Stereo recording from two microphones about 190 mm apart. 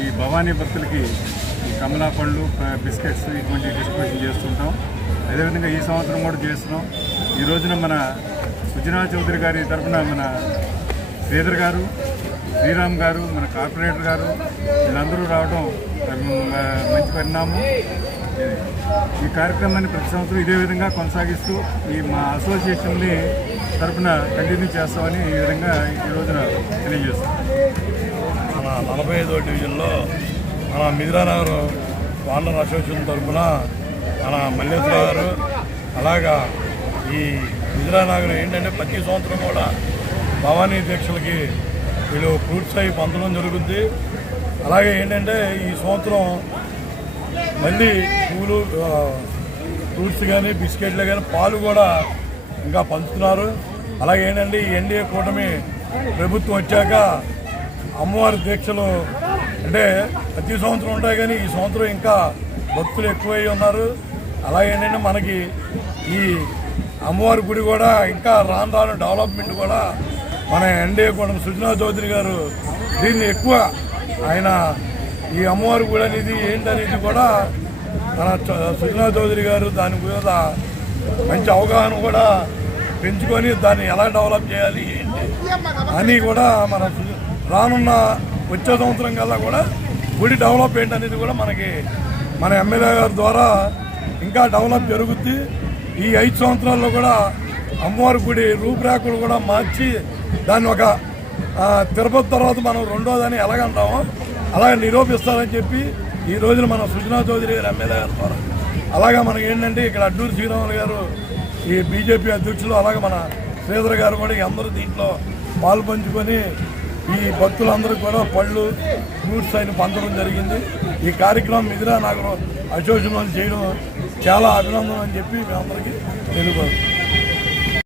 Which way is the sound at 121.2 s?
15° left (ahead or behind).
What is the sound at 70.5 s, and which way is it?
A man's voice, 10° left (ahead or behind).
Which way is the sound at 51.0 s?
10° left (ahead or behind).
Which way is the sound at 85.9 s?
10° left (ahead or behind).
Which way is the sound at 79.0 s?
5° left (ahead or behind).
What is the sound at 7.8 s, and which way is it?
Speech, 10° left (ahead or behind).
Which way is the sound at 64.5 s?
10° left (ahead or behind).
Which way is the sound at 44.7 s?
5° left (ahead or behind).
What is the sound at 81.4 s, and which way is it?
A man's voice, 5° left (ahead or behind).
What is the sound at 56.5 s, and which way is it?
A man's voice, 10° left (ahead or behind).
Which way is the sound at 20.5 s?
10° left (ahead or behind).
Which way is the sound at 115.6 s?
15° left (ahead or behind).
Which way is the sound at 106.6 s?
10° left (ahead or behind).